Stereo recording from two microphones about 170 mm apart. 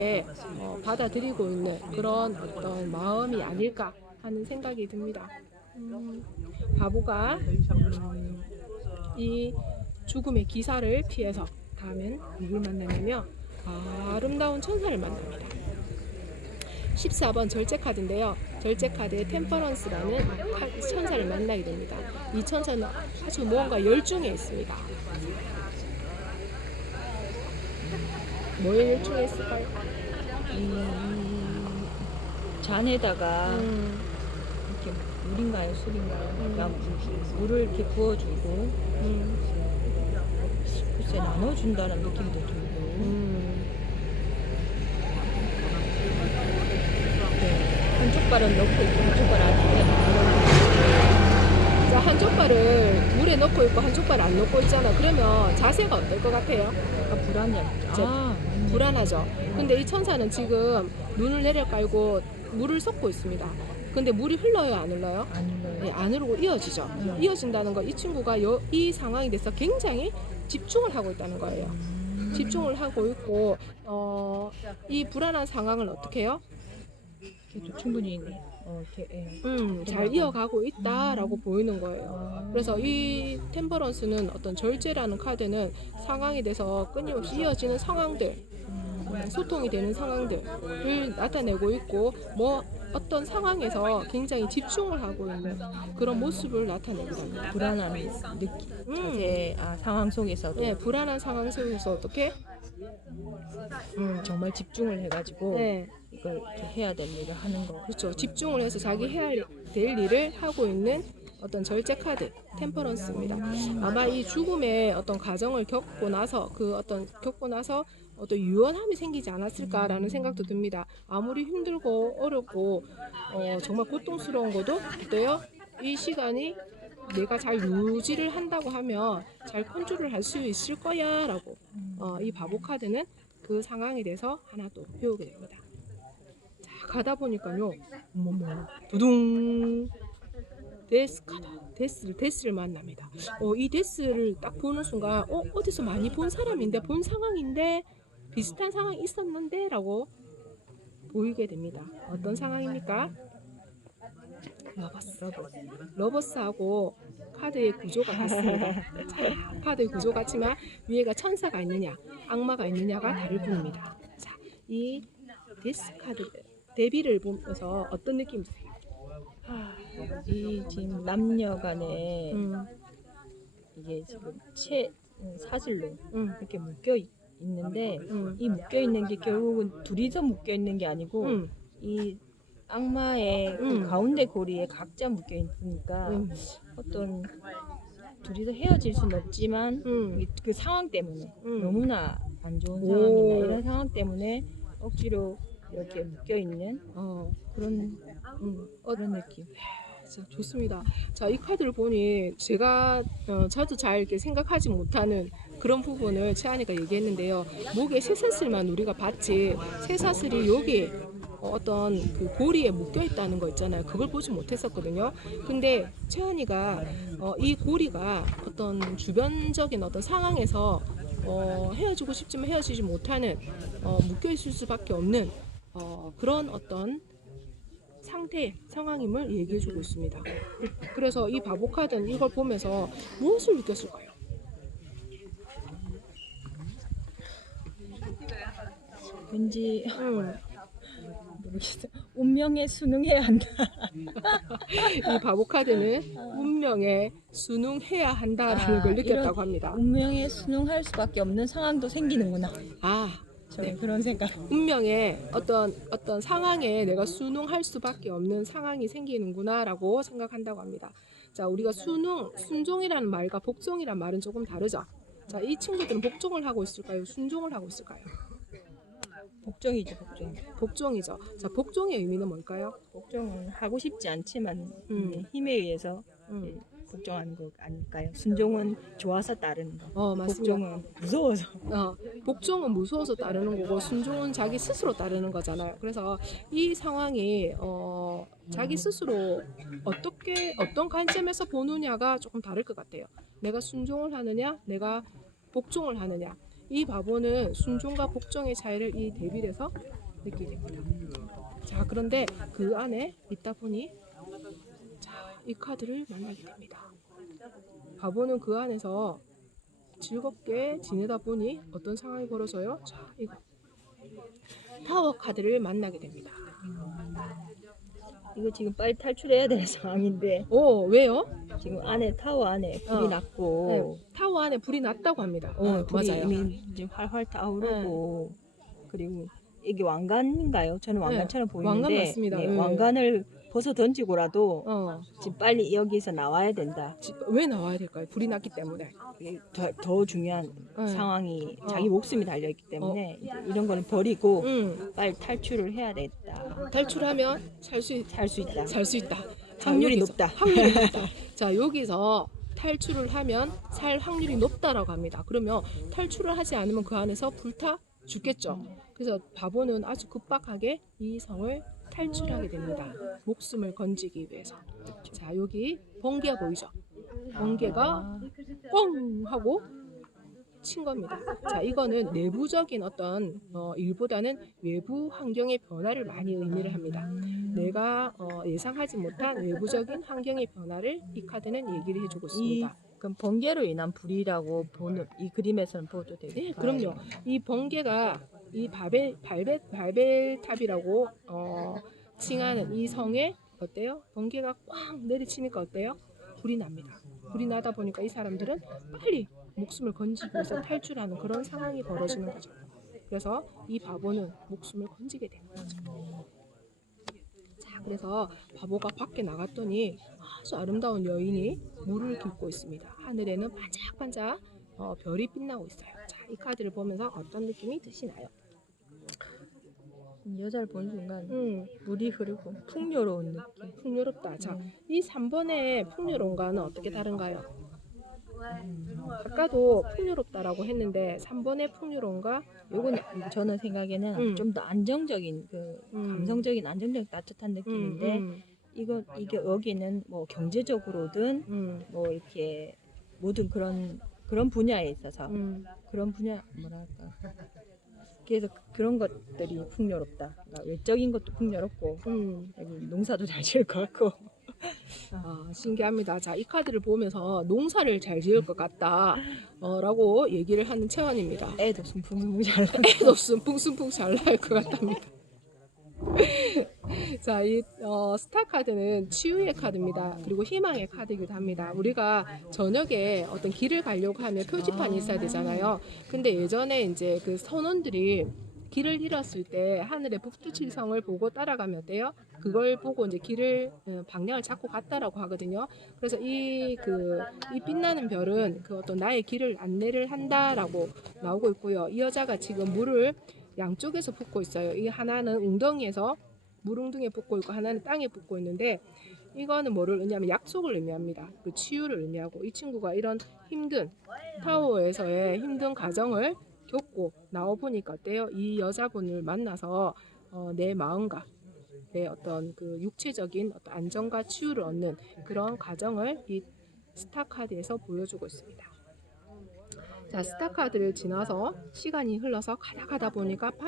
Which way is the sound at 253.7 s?
30° left (ahead or behind).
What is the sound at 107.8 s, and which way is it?
Speech, 35° right (ahead or behind).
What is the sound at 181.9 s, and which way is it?
Speech, 15° right (ahead or behind).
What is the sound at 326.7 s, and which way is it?
Speech, 40° left (ahead or behind).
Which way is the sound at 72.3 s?
30° right (ahead or behind).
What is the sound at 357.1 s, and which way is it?
Speech, 35° right (ahead or behind).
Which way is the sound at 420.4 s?
30° left (ahead or behind).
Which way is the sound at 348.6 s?
35° right (ahead or behind).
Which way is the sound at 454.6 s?
30° left (ahead or behind).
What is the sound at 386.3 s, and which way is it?
Speech, 35° right (ahead or behind).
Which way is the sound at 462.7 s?
35° right (ahead or behind).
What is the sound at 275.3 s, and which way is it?
Speech, 45° left (ahead or behind).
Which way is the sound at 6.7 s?
30° right (ahead or behind).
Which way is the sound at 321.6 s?
40° left (ahead or behind).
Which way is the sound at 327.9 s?
35° left (ahead or behind).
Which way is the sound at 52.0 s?
30° right (ahead or behind).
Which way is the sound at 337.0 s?
30° right (ahead or behind).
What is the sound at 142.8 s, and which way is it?
Speech, 35° right (ahead or behind).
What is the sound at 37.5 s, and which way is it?
Speech, 30° left (ahead or behind).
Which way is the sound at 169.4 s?
35° left (ahead or behind).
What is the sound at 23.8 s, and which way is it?
Speech, 35° right (ahead or behind).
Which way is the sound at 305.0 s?
35° right (ahead or behind).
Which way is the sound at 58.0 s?
30° left (ahead or behind).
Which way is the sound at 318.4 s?
35° left (ahead or behind).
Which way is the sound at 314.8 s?
35° right (ahead or behind).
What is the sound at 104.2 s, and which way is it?
Speech, 30° left (ahead or behind).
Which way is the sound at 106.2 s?
35° left (ahead or behind).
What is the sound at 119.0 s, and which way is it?
Speech, 35° right (ahead or behind).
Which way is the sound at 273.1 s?
45° left (ahead or behind).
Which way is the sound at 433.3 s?
35° left (ahead or behind).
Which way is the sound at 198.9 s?
35° right (ahead or behind).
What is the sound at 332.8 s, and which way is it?
Speech, 40° left (ahead or behind).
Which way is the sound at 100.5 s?
35° right (ahead or behind).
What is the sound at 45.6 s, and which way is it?
Vehicle, 65° left (ahead or behind).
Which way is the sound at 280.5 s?
45° left (ahead or behind).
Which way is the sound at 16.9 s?
35° right (ahead or behind).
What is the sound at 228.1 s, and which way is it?
Speech, 40° right (ahead or behind).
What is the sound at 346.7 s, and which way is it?
Speech, 35° right (ahead or behind).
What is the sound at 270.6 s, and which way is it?
Speech, 30° right (ahead or behind).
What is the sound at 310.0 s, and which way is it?
Speech, 35° right (ahead or behind).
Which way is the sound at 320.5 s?
30° right (ahead or behind).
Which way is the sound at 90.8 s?
35° right (ahead or behind).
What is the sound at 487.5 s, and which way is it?
Speech, 30° right (ahead or behind).